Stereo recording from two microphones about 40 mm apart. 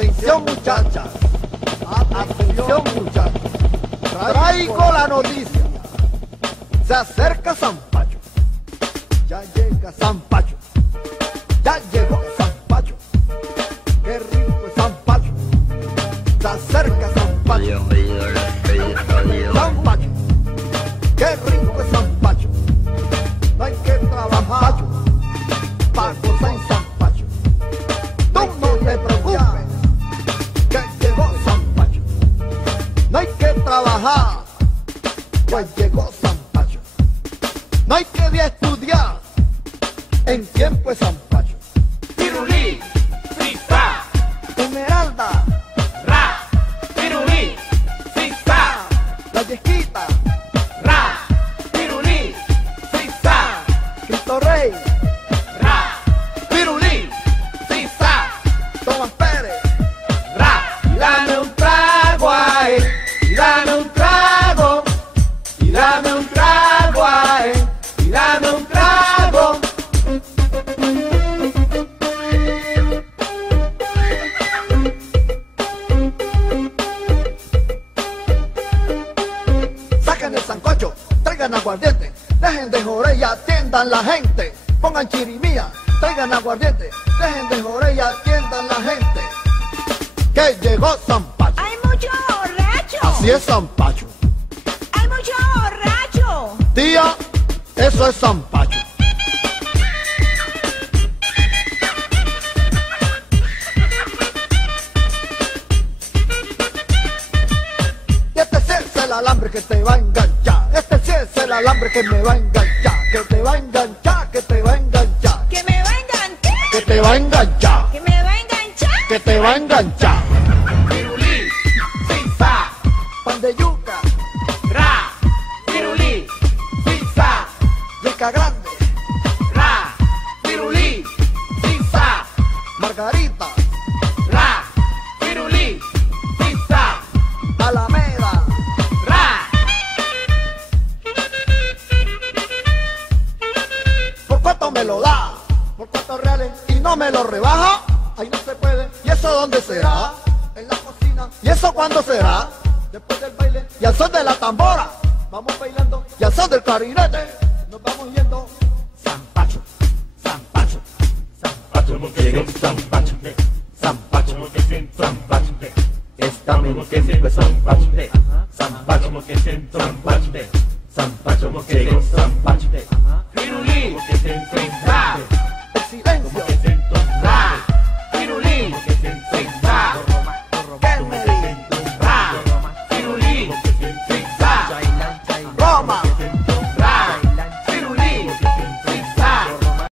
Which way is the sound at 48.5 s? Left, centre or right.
Centre.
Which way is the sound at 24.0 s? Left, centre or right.
Centre.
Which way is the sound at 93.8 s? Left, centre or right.
Centre.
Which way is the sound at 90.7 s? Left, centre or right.
Centre.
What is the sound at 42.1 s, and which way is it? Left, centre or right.
Music, centre.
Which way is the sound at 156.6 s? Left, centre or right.
Left.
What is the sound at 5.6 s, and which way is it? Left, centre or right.
Music, centre.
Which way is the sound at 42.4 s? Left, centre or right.
Centre.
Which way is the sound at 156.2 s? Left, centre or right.
Centre.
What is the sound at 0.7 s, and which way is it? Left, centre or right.
Chopping, centre.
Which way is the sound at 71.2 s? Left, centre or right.
Centre.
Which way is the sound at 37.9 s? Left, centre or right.
Centre.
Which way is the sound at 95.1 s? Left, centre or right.
Left.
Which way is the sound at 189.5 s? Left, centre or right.
Left.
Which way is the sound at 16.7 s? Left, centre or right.
Centre.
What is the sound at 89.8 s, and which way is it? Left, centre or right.
Music, centre.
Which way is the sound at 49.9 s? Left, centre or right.
Centre.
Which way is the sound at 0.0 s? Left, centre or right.
Centre.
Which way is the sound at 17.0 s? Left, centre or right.
Centre.